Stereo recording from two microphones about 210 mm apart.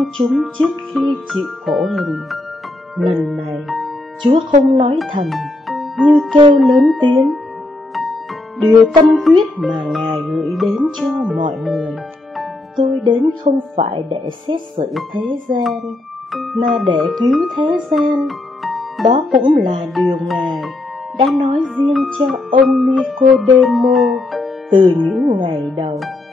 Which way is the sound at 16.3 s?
Centre (ahead or behind).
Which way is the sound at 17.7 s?
Centre (ahead or behind).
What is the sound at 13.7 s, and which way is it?
Speech, 25° right (ahead or behind).